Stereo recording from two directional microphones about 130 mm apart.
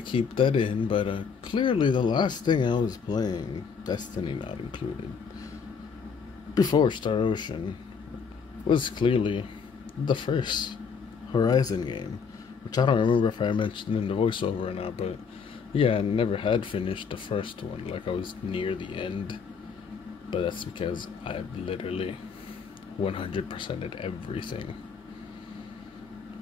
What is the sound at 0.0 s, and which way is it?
A man's voice, 40° left (ahead or behind).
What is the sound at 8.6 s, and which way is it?
A man's voice, 35° left (ahead or behind).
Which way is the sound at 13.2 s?
40° left (ahead or behind).